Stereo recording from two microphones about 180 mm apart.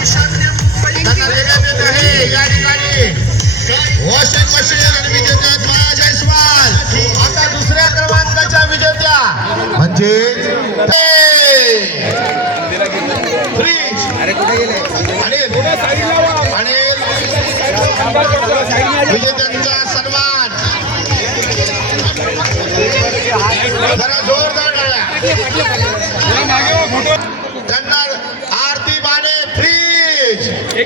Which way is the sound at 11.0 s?
10° left (ahead or behind).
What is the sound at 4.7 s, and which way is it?
Speech, 90° right.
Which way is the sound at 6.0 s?
55° left (ahead or behind).